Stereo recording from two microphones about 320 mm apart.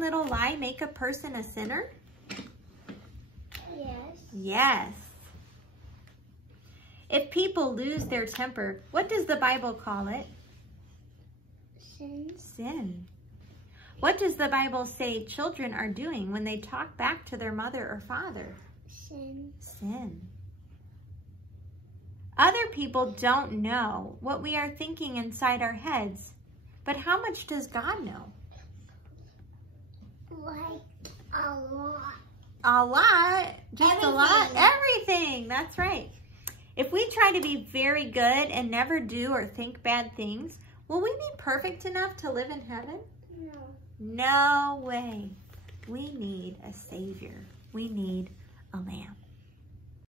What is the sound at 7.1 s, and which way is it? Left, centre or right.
A woman's voice, centre.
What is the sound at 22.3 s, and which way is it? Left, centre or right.
A woman's voice, centre.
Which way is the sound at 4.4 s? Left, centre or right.
Centre.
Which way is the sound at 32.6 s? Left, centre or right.
Centre.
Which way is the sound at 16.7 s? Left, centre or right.
Centre.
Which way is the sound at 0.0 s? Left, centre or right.
Centre.